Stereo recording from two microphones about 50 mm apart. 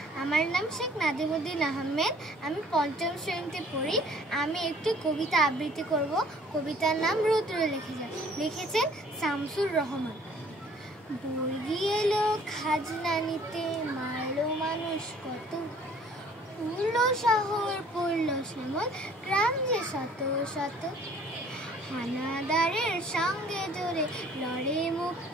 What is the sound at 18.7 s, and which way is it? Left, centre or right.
A child's voice, left.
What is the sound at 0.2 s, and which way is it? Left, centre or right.
A woman's voice, centre.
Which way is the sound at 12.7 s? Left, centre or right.
Centre.